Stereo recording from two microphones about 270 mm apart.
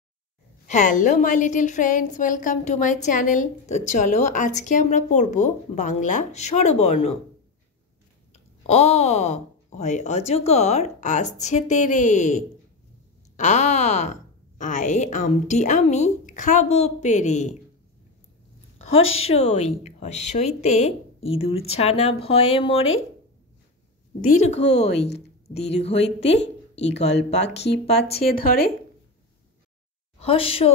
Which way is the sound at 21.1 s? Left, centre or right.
Left.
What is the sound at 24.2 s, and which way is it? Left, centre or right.
A woman's voice, left.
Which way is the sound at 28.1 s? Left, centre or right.
Left.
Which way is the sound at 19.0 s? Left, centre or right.
Left.